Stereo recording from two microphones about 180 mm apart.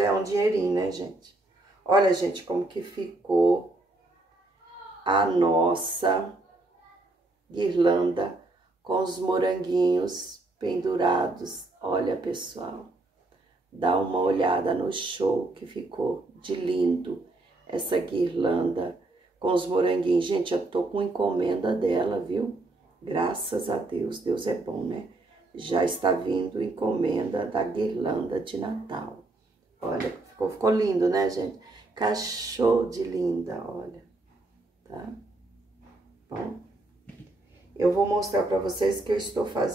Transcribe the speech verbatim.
É um dinheirinho, né, gente? Olha, gente, como que ficou a nossa guirlanda com os moranguinhos pendurados. Olha, pessoal, dá uma olhada no show que ficou de lindo essa guirlanda com os moranguinhos. Gente, eu tô com encomenda dela, viu? Graças a Deus, Deus é bom, né? Já está vindo encomenda da guirlanda de Natal. Olha, ficou, ficou lindo, né, gente? Cachorro de linda, olha, tá? Bom, eu vou mostrar para vocês o que eu estou fazendo.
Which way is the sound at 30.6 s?
20° right (ahead or behind).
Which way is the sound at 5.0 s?
25° right (ahead or behind).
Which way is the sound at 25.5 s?
25° right (ahead or behind).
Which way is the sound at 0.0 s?
15° right (ahead or behind).